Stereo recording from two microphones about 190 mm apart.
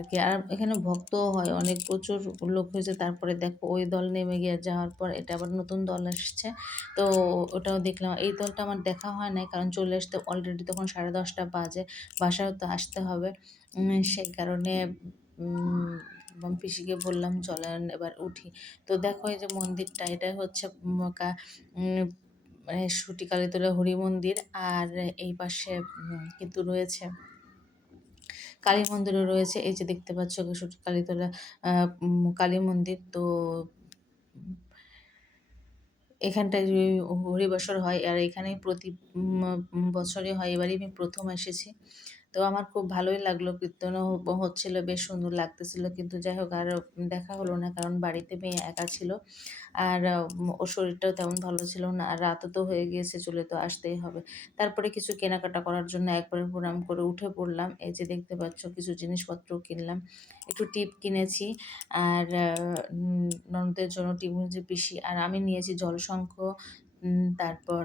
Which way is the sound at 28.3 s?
5° left (ahead or behind).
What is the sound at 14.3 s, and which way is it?
Speech, 35° right (ahead or behind).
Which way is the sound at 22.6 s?
5° left (ahead or behind).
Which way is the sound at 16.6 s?
5° left (ahead or behind).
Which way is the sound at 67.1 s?
5° left (ahead or behind).